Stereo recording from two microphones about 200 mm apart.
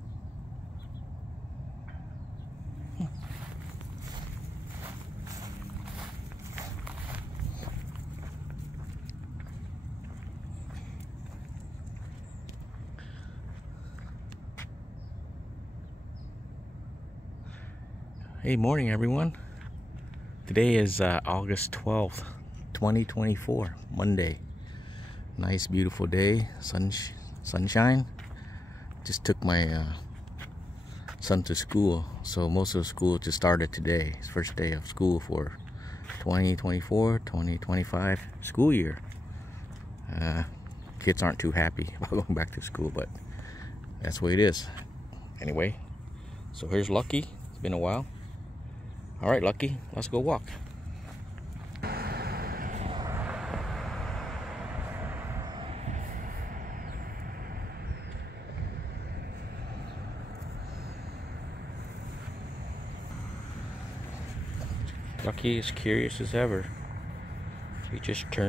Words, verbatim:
Hey, morning everyone. Today is uh, August twelfth, twenty twenty-four, Monday. Nice beautiful day, sun sunshine. Just took my uh, son to school, so most of the school just started today. It's first day of school for twenty twenty-four twenty twenty-five school year. Uh, kids aren't too happy about going back to school, but that's the way it is. Anyway, so here's Lucky. It's been a while. All right, Lucky, let's go walk. Lucky is curious as ever. He just turned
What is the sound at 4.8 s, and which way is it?
Vehicle, 15° right (ahead or behind).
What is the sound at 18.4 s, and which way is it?
Speech, 5° left (ahead or behind).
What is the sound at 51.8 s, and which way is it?
Vehicle, 50° right (ahead or behind).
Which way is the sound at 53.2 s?
5° right (ahead or behind).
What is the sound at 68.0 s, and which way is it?
Speech, 5° left (ahead or behind).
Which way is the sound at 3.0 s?
Centre (ahead or behind).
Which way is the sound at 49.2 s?
5° left (ahead or behind).